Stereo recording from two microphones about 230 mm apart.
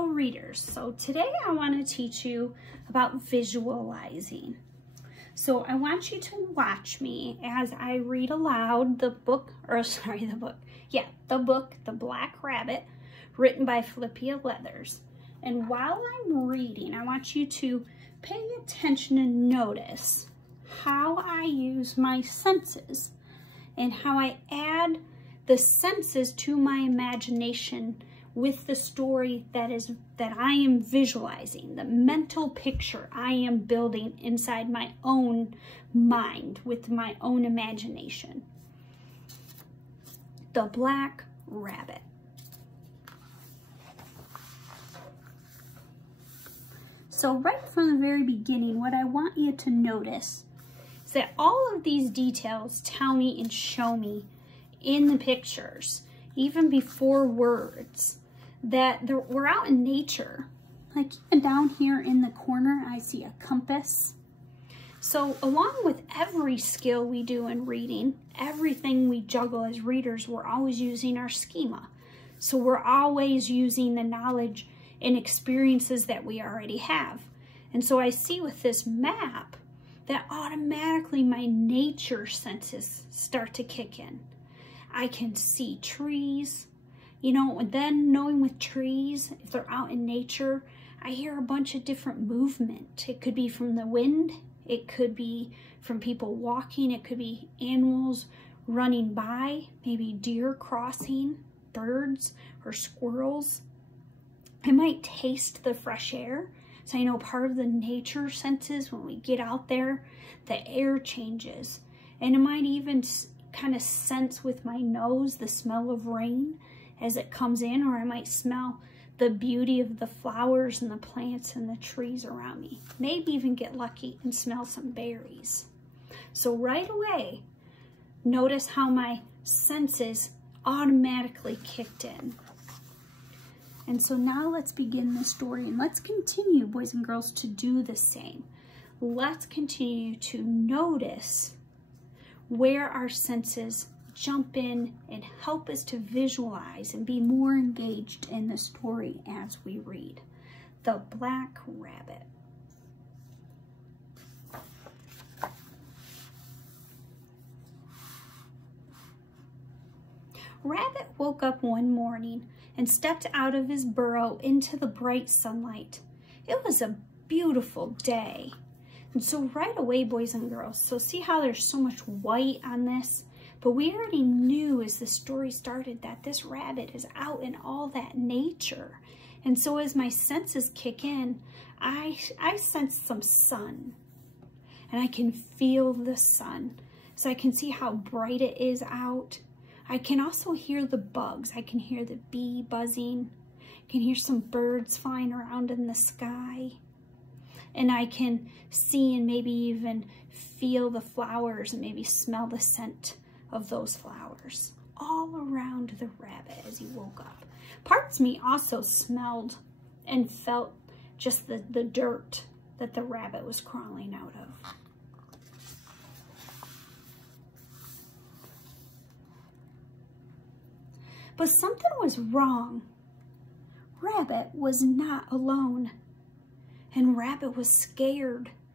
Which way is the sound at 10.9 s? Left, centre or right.
Left.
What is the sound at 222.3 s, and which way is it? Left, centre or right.
Speech, left.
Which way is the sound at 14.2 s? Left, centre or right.
Left.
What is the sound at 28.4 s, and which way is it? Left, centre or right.
A woman's voice, left.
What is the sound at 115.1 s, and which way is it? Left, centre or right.
A woman's voice, centre.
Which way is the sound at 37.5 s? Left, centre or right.
Centre.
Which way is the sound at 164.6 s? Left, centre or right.
Left.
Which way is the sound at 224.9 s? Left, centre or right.
Left.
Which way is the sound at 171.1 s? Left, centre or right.
Left.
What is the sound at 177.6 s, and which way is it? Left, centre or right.
A woman's voice, centre.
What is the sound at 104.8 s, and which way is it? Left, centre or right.
A woman's voice, left.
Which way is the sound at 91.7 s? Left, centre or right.
Centre.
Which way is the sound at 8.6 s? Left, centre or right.
Centre.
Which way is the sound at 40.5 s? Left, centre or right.
Centre.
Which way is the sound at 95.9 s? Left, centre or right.
Centre.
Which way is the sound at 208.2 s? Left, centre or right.
Left.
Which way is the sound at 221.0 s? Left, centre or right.
Left.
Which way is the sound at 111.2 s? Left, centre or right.
Left.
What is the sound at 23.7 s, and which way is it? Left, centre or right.
A woman's voice, left.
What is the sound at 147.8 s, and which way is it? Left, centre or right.
Speech, centre.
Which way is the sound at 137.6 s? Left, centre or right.
Left.